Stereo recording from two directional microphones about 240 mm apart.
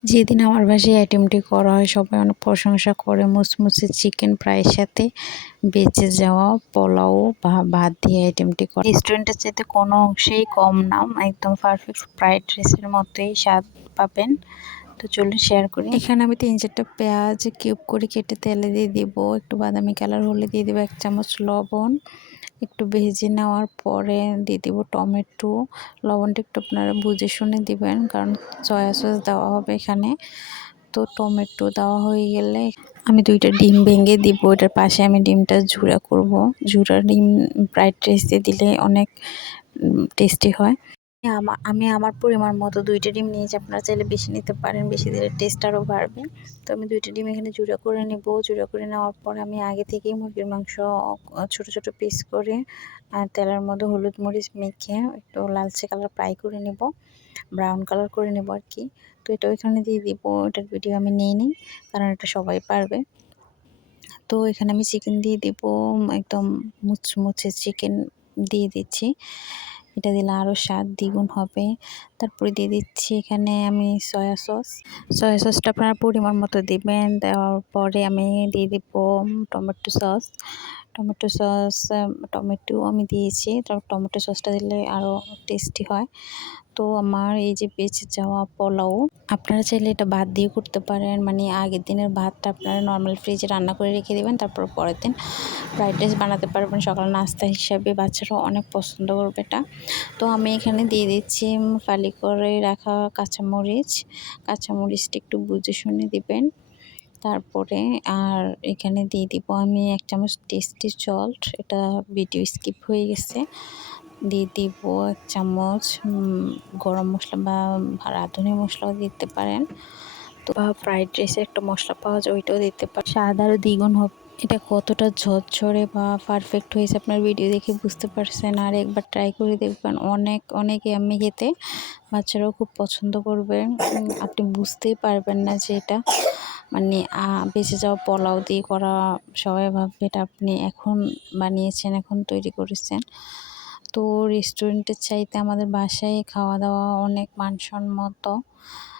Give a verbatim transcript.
যেদিন আমার বাসায় আইটেমটি করা হয় সবাই অনেক প্রশংসা করে। মুচমুচে চিকেন ফ্রাইয়ের সাথে বেঁচে যাওয়া পোলাও বা ভাত দিয়ে আইটেমটি করা রেস্টুরেন্টের চাইতে কোনো অংশেই কম না, একদম পারফেক্ট ফ্রাইড রাইসের মতোই স্বাদ পাবেন। তো চলুন শেয়ার করি। এখানে আমি তিন চারটা পেঁয়াজ কিউব করে কেটে তেলে দিয়ে দিব, একটু বাদামি কালার হলে দিয়ে দেবো এক চামচ লবণ। একটু ভেজে নেওয়ার পরে দিয়ে দিব টমেটো। লবণটা একটু আপনারা বুঝে শুনে দিবেন, কারণ সয়া সস দেওয়া হবে এখানে। তো টমেটো দেওয়া হয়ে গেলে আমি দুইটা ডিম ভেঙে দিব, এটার পাশে আমি ডিমটা ঝুরা করব। ঝুরা ডিম ফ্রাইড রাইসে দিলে অনেক টেস্টি হয়। আমি আমার পরিমাণ মতো দুইটা ডিম নিয়েছি, আপনারা চাইলে বেশি নিতে পারেন, বেশি দিলে টেস্ট আরও বাড়বে। তো আমি দুইটা ডিম এখানে জুড়া করে নেব। জুড়া করে নেওয়ার পর আমি আগে থেকেই মুরগির মাংস ছোট ছোট পিস করে তেলের মধ্যে হলুদ মরিচ মেখে একটু লালচে কালার ফ্রাই করে নেব, ব্রাউন কালার করে নেব আর কি। তো এটাও এখানে দিয়ে দিব। এটার ভিডিও আমি নিয়ে নিই, কারণ এটা সবাই পারবে। তো এখানে আমি চিকেন দিয়ে দিব, একদম মুচমুচে চিকেন দিয়ে দিচ্ছি। এটা দিলে আরও স্বাদ দ্বিগুণ হবে। তারপরে দিয়ে দিচ্ছি এখানে আমি সয়া সস। সয়া সসটা আপনারা পরিমাণ মতো দিবেন। দেওয়ার পরে আমি দিয়ে দিব tomato sauce. Tomato sauce tomato আমি দিয়েছি, তারপর টমেটো সসটা দিলে আরও টেস্টি হয়। তো আমার এই যে বেঁচে যাওয়া পোলাও, আপনারা চাইলে এটা ভাত দিয়ে করতে পারেন, মানে আগের দিনের ভাতটা আপনারা নর্মাল ফ্রিজে রান্না করে রেখে দেবেন, তারপর পরের দিন ফ্রাইড রাইস বানাতে পারবেন সকাল নাস্তা হিসাবে। বাচ্চারাও অনেক পছন্দ করবে এটা। তো আমি এখানে দিয়ে দিচ্ছি ফালি করে রাখা কাঁচামরিচ। কাঁচামরিচটা একটু বুঝে শুনে দিবেন। তারপরে আর এখানে দিয়ে দিব আমি এক চামচ টেস্টি সল্ট, এটা ভিডিও স্কিপ হয়ে গেছে। দিয়ে দিব এক চামচ গরম মশলা বা রাঁধুনি মশলাও দিতে পারেন, তো বা ফ্রাইড রাইসের একটা মশলা পাওয়া যায় ওইটাও দিতে পারেন, স্বাদ আরও দ্বিগুণ হবে। এটা কতটা ঝরঝরে বা পারফেক্ট হয়েছে আপনার ভিডিও দেখে বুঝতে পারছেন। আর একবার ট্রাই করে দেখবেন, অনেক অনেক আমি খেতে, বাচ্চারাও খুব পছন্দ করবে। আপনি বুঝতেই পারবেন না যে এটা মানে বেঁচে যাওয়া পোলাও দিয়ে করা। সবাই ভাববে এটা আপনি এখন বানিয়েছেন, এখন তৈরি করেছেন। তো রেস্টুরেন্টের চাইতে আমাদের বাসায় খাওয়া দাওয়া অনেক মানসম্মত।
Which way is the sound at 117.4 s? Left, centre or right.
Left.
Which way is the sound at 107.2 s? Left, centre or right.
Left.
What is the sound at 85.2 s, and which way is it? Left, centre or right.
Speech, left.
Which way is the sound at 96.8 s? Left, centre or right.
Left.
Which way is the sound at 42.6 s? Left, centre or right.
Left.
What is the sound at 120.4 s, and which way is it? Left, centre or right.
Speech, left.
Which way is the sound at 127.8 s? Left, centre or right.
Left.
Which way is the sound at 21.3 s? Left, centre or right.
Left.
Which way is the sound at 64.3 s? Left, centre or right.
Left.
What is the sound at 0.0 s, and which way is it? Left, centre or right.
Speech, left.